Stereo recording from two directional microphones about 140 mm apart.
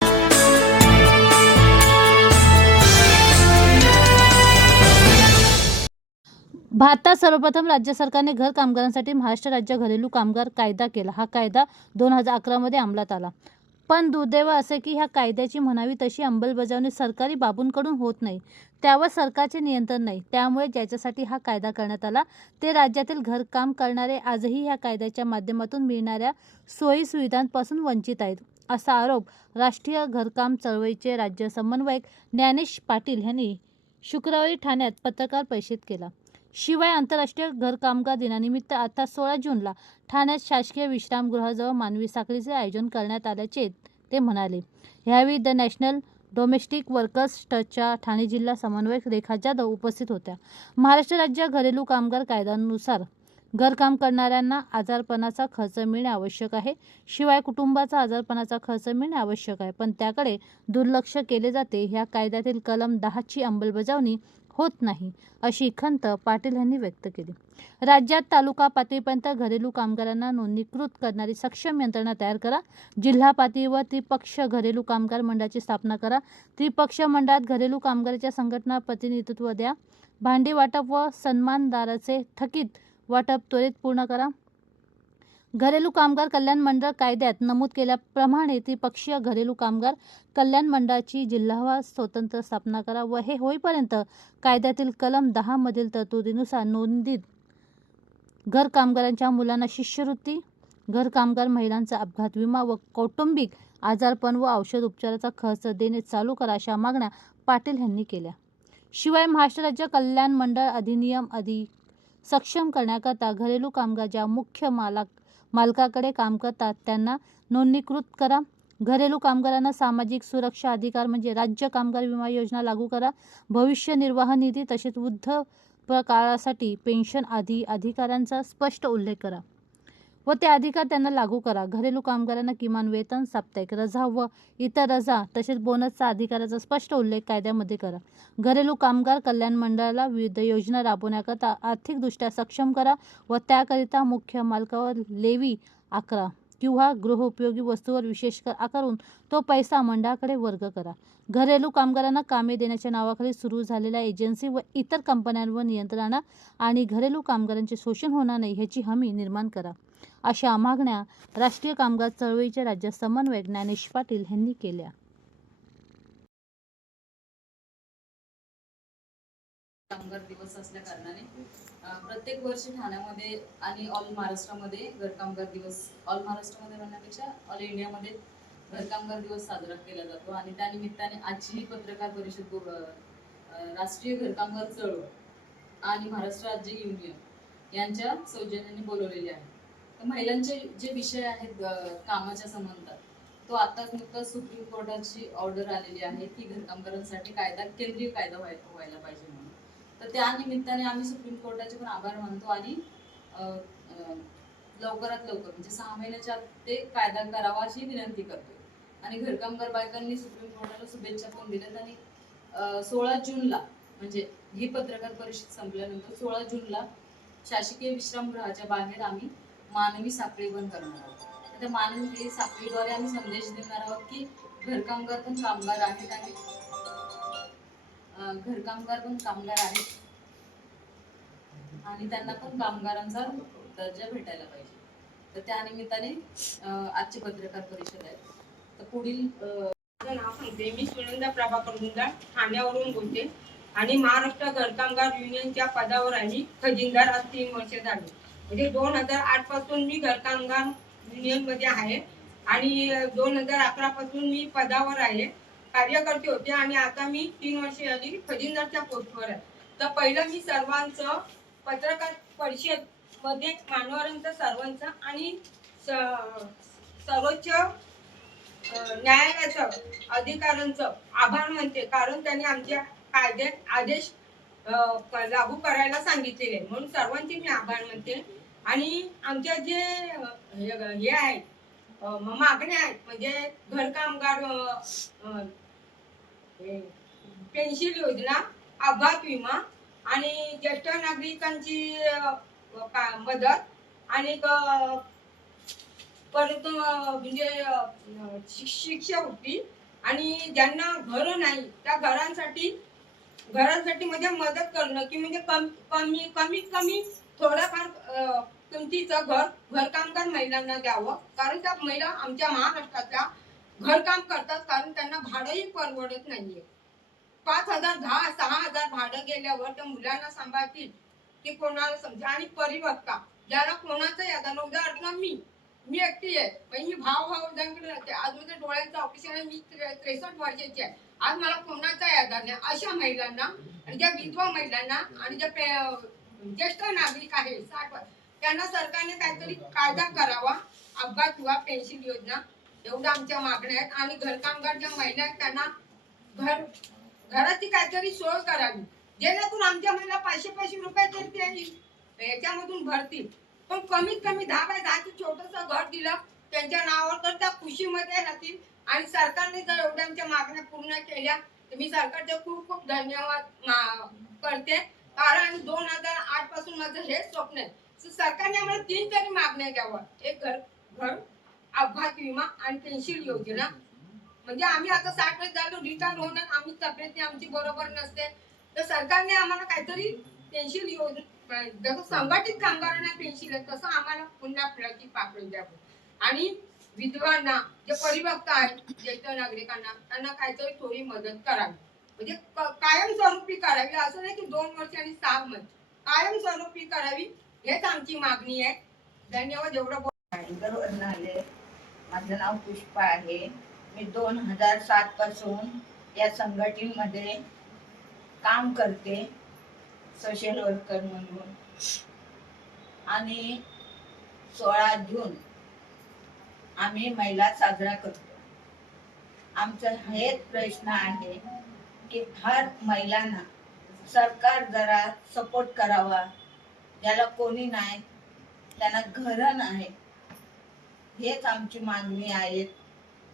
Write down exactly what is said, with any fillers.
भारतात सर्वप्रथम राज्य सरकारने घर कामगारांसाठी महाराष्ट्र राज्य घरेलू कामगार कायदा केला. हा कायदा दोन हजार अकरा मध्ये अंमलात आला. पण दुर्दैव असे की ह्या कायद्याची म्हणावी तशी अंमलबजावणी सरकारी बाबूंकडून होत नाही. त्यावर सरकारचे नियंत्रण नाही. त्यामुळे ज्याच्यासाठी हा कायदा करण्यात आला ते राज्यातील घरकाम करणारे आजही ह्या कायद्याच्या माध्यमातून मिळणाऱ्या सोयी सुविधांपासून वंचित आहेत, असा आरोप राष्ट्रीय घरकाम चळवळीचे राज्य समन्वयक ज्ञानेश पाटील यांनी शुक्रवारी ठाण्यात पत्रकार परिषदेत केला. शिवाय आंतरराष्ट्रीय घरकामगार दिनानिमित्त आता सोळा जूनला ठाण्यात शासकीय विश्रामगृहाजवळ मानवी साखळीचे आयोजन करण्यात आल्याचे ते म्हणाले. यावेळी द नॅशनल डोमेस्टिक वर्कर्स ट्रस्टच्या ठाणे जिल्हा समन्वयक रेखा जाधव उपस्थित होत्या. महाराष्ट्र राज्य घरेलू कामगार कायद्यानुसार घरकाम करणाऱ्यांना आजारपणाचा खर्च मिळणे आवश्यक आहे. शिवाय कुटुंबाचा आजारपणाचा खर्च मिळणे आवश्यक आहे, पण त्याकडे दुर्लक्ष केले जाते. ह्या कायद्यातील कलम दहाची अंमलबजावणी होत नाही, अशी खंत पाटील यांनी व्यक्त केली. राज्यात तालुका पातळीपर्यंत घरेलू कामगारांना नोंदणीकृत करणारी सक्षम यंत्रणा तयार करा. जिल्हा पातळीवर त्रिपक्ष घरेलू कामगार मंडळाची स्थापना करा. त्रिपक्ष मंडळात घरेलू कामगारांच्या संघटना प्रतिनिधित्व द्या. भांडी वाटप व सन्मानदाराचे थकीत वाटप त्वरित पूर्ण करा. घरेलू कामगार कल्याण मंडळ कायद्यात नमूद केल्याप्रमाणे त्रिपक्षीय घरेलू कामगार कल्याण मंडळाची जिल्हावार स्वतंत्र स्थापना करा व हे होईपर्यंत कायद्यातील कलम दहा मधील तरतुदीनुसार नोंदीत घर कामगारांच्या मुलांना शिष्यवृत्ती, घर कामगार महिलांचा अपघात विमा व कौटुंबिक आजारपण व औषध उपचाराचा खर्च देणे चालू करा, अशा मागण्या पाटील यांनी केल्या. शिवाय महाराष्ट्र राज्य कल्याण मंडळ अधिनियम अधिक सक्षम करण्याकरता घरेलू कामगार ज्या मुख्य मालक मालकाकडे काम करतात त्यांना नोंदणीकृत करा. घरेलू कामगारांना सामाजिक सुरक्षा अधिकार म्हणजे राज्य कामगार विमा योजना लागू करा. भविष्य निर्वाह निधी तसेच वृद्धपकाळासाठी पेन्शन आदी अधिकारांचा स्पष्ट उल्लेख करा व ते अधिकार त्यांना लागू करा. घरेलू कामगारांना किमान वेतन, साप्ताहिक रजा व इतर रजा तसेच बोनसचा अधिकाराचा स्पष्ट उल्लेख कायद्यामध्ये करा. घरेलू कामगार कल्याण मंडळाला विविध योजना राबवण्याकरता आर्थिकदृष्ट्या सक्षम करा व त्याकरिता मुख्य मालकावर लेवी आकारा किंवा गृहोपयोगी वस्तूवर विशेष कर आकारून तो पैसा मंडळाकडे वर्ग करा. घरेलू कामगारांना कामे देण्याच्या नावाखाली सुरू झालेल्या एजन्सी व इतर कंपन्यांवर नियंत्रण आणि घरेलू कामगारांचे शोषण होणार नाही ह्याची हमी निर्माण करा, अशा मागण्या राष्ट्रीय कामगार चळवळीचे राज्य समन्वयक ज्ञानेश पाटील यांनी केल्या. कामगार दिवस असल्या कारणाने प्रत्येक वर्षी ठाण्यामध्ये आणि ऑल महाराष्ट्रामध्ये घरकामगार दिवस, ऑल महाराष्ट्रामध्ये म्हणण्यापेक्षा ऑल इंडियामध्ये घरकामगार दिवस साजरा केला जातो. आणि त्यानिमित्ताने आजची ही पत्रकार परिषद राष्ट्रीय घरकामगार चळवळ आणि महाराष्ट्र राज्य युनियन यांच्या सौजन्याने बोलवलेली आहे. तर महिलांचे जे विषय आहेत कामाच्या संबंधात, तो आताच नुकताच सुप्रीम कोर्टाची ऑर्डर आलेली आहे की घरकामगारांसाठी कायदा केंद्रीय कायदा व्हायला पाहिजे म्हणून. तर त्या निमित्ताने आम्ही सुप्रीम कोर्टाचे पण आभार मानतो आणि लवकरात लवकर म्हणजे सहा महिन्याच्या ते कायदा करावा अशी विनंती करतो. आणि घरकामगार बायकांनी सुप्रीम कोर्टाला शुभेच्छा पण दिल्यात. आणि सोळा जूनला म्हणजे ही पत्रकार परिषद संपल्यानंतर सोळा जूनला शासकीय विश्रामगृहाच्या बाहेर आम्ही मानवी साखळी बंद करणार आहोत. त्या मानवी साखळीद्वारे आम्ही संदेश देणार आहोत की घरकामगार पण कामगार आहेत आणि घरकामगार पण कामगार आहेत आणि त्यांना पण कामगारांचा दर्जा भेटायला पाहिजे. तर त्या निमित्ताने आजची पत्रकार परिषद आहे. तर पुढील नाव सांगते. मी सुनंदा प्रभाकर गुंजाळ ठाण्यावरून बोलते आणि महाराष्ट्र घरकामगार युनियनच्या पदावर आणि खजिनदार आज तीन वर्ष झाली. म्हणजे दोन हजार आठ पासून मी घरकामगार युनियन मध्ये आहे आणि दोन हजार अकरा पासून मी पदावर आहे, कार्यकर्ते होते आणि आता मी तीन वर्ष झाली खजिनदारच्या पोस्टवर आहे. तर पहिलं मी सर्वांचं पत्रकार परिषद मध्ये मान्यवरांचं सर्वांचं आणि सर्वोच्च न्यायालयाचं अधिकाऱ्यांचं आभार मानते, कारण त्यांनी आमच्या कायदे आदेश लागू करायला सांगितलेले, म्हणून सर्वांचे मी आभार मानते. आणि आमच्या जे हे आहेत मागण्या आहेत, म्हणजे घरकामगार पेन्शन योजना, अपघात विमा आणि ज्येष्ठ नागरिकांची मदत आणि परत म्हणजे शिष्यवृत्ती आणि ज्यांना घर नाही त्या घरांसाठी घरांसाठी म्हणजे मदत करणं की म्हणजे कमी कमीत कमी थोडंफार किमतीचं घर घरकामगार महिलांना द्यावं, कारण त्या महिला आमच्या महाराष्ट्रातल्या घरकाम करतात, कारण त्यांना भाडंही परवडत नाहीये. पाच हजार दहा सहा हजार भाडं गेल्यावर त्या मुलांना सांभाळतील की कोणाला समजा. आणि परिवक्ता ज्याला कोणाचं यादा उदाहरण मी मी एकटी आहे, म्हणजे मी भाव भाव जांकडे राहते. आज माझ्या डोळ्यांचं ऑपरेशन आहे, मी त्रेसष्ट वर्षाची आहे, आज मला कोणाचा यादा नाही. अशा महिलांना आणि ज्या विधवा महिलांना आणि ज्या ज्येष्ठ नागरिक आहे साठ वर्ष त्यांना सरकारने काहीतरी कायदा करावा, अपघात किंवा पेन्शन योजना, एवढ्या आमच्या मागण्या आहेत. आणि घरकामगार ज्या महिला आहेत त्यांना घर घराची काहीतरी सोय करावी, जेणेकरून आमच्या महिला पाचशे पाचशे रुपये तरी याच्यामधून भरतील. पण कमीत कमी दहा बाय दहाचं छोटंसं घर दिलं त्यांच्या नावावर तर त्या खुशीमध्ये राहतील. आणि सरकारने जर एवढ्या आमच्या मागण्या पूर्ण केल्या तर मी सरकारचे खूप खूप धन्यवाद करते, कारण दोन हजार आठ पासून माझं हेच स्वप्न आहे. सरकारने आम्हाला तीन तरी मागण्या द्याव्या, एक घर घर अपघात विमा आणि पेन्शन योजना. म्हणजे आम्ही आता साठ वर्ष झालो रिटायर होणार, आम्ही तब्येत आमची बरोबर नसते, तर सरकारने आम्हाला काहीतरी पेन्शन योजना, जसं संघटित कामगारांना पेन्शन आहे तसं आम्हाला पुन्हा फुलाची पाकळी द्यावं. आणि विधवांना जे परिवक्ता आहेत ज्येष्ठ नागरिकांना त्यांना काहीतरी थोडी मदत करावी, म्हणजे कायमस्वरूपी करावी, असं नाही की दोन वर्ष आणि सहा महिने, कायमस्वरूपी करावी, हेच आमची मागणी आहे. धन्यवाद. एवढं बोल आले. माझं नाव पुष्पा आहे. मी दोन हजार सात पासून या संघटनेमध्ये काम करते सोशल वर्कर म्हणून. आणि सोळा जून आम्ही महिला साजरा करतो. आमचा हेच प्रश्न आहे की हर महिलांना सरकार जरा सपोर्ट करावा, ज्याला कोणी नाही त्यांना घर नाही, हेच आमची मागणी आहे.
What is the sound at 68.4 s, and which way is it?
A woman's voice, 15° right (ahead or behind).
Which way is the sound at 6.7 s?
25° right (ahead or behind).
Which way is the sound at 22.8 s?
20° right (ahead or behind).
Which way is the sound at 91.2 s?
20° right (ahead or behind).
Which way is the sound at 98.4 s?
20° right (ahead or behind).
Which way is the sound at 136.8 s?
20° right (ahead or behind).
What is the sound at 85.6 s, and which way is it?
A woman's voice, 15° right (ahead or behind).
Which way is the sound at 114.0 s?
20° right (ahead or behind).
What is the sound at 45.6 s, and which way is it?
A woman's voice, 20° right (ahead or behind).